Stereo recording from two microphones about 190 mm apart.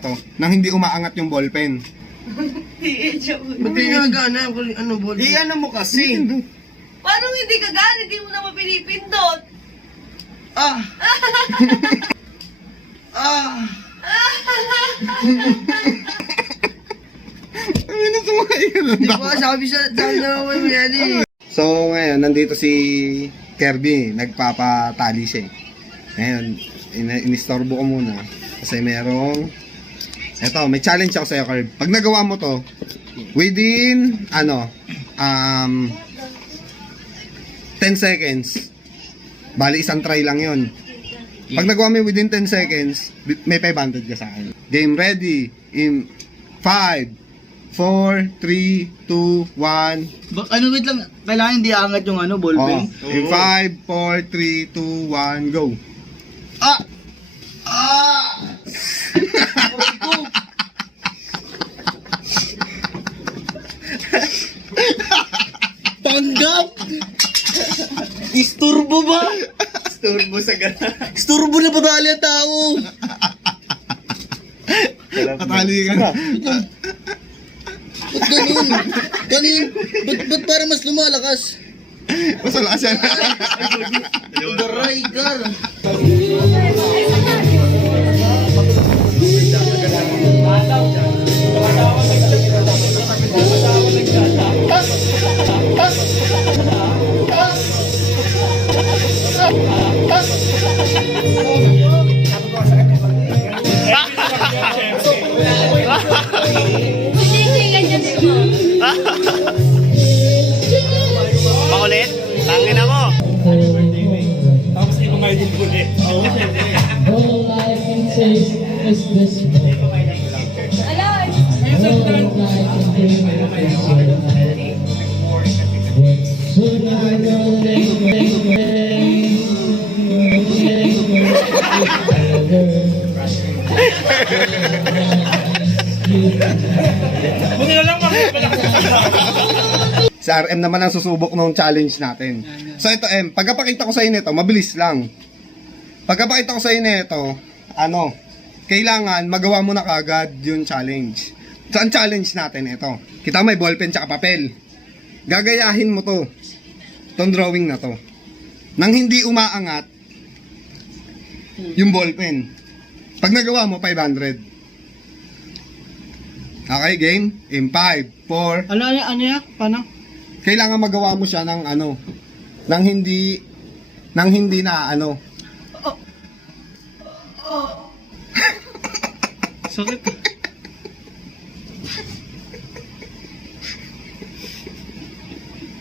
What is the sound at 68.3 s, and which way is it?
Speech, 10° right (ahead or behind).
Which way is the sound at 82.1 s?
Centre (ahead or behind).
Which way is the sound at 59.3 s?
Centre (ahead or behind).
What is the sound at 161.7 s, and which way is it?
A man's voice, centre (ahead or behind).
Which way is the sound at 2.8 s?
10° right (ahead or behind).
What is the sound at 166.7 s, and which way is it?
A man's voice, centre (ahead or behind).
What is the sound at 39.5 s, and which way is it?
A man's voice, 5° right (ahead or behind).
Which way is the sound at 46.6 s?
5° right (ahead or behind).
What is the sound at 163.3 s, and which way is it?
Speech, centre (ahead or behind).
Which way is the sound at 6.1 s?
Centre (ahead or behind).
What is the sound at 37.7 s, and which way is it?
A man's voice, 5° right (ahead or behind).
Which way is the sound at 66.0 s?
25° right (ahead or behind).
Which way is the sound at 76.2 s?
Centre (ahead or behind).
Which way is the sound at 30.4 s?
Centre (ahead or behind).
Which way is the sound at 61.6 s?
Centre (ahead or behind).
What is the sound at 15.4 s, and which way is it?
Speech, 5° right (ahead or behind).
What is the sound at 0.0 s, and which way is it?
Speech, 5° right (ahead or behind).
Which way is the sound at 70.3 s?
10° right (ahead or behind).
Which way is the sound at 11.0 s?
10° right (ahead or behind).